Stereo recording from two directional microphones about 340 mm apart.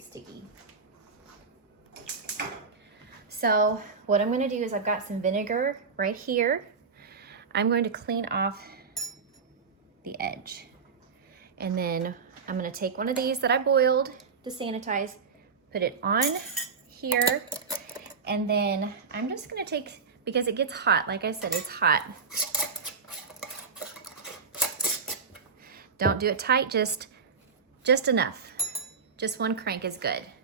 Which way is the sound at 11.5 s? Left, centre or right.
Right.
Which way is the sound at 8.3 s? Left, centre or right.
Right.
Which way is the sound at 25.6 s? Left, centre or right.
Right.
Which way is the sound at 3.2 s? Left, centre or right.
Right.